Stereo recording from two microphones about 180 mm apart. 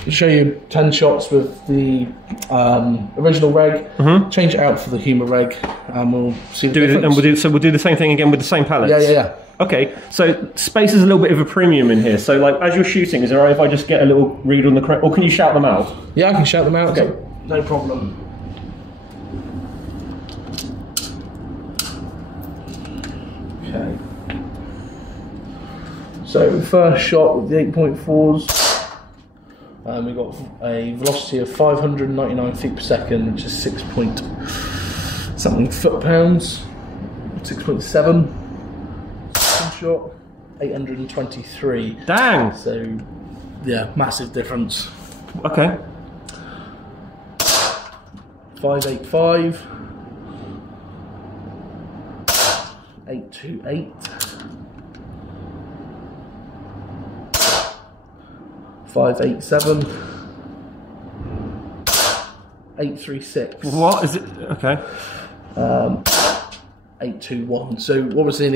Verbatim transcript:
I'll show you ten shots with the um, original reg, mm-hmm. change it out for the Huma reg, and we'll see the do difference. And we'll do, so we'll do the same thing again with the same pallets? Yeah, yeah, yeah. Okay, so space is a little bit of a premium in here. So like, as you're shooting, is it alright if I just get a little read on the crate, or can you shout them out? Yeah, I can shout them out, okay. No problem. Okay. So first shot with the eight point fours. Um, we got a velocity of five hundred ninety-nine feet per second, which is six point something foot pounds, six point seven. Second shot, eight hundred twenty-three. Dang! So, yeah, massive difference. Okay. five eighty-five. eight twenty-eight. five eighty-seven, eight thirty-six. What is it? Okay. Um, eight twenty-one. So what we're seeing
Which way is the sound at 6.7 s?
10° right (ahead or behind).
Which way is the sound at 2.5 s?
30° right (ahead or behind).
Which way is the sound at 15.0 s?
20° right (ahead or behind).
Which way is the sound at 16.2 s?
80° right.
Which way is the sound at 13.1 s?
15° right (ahead or behind).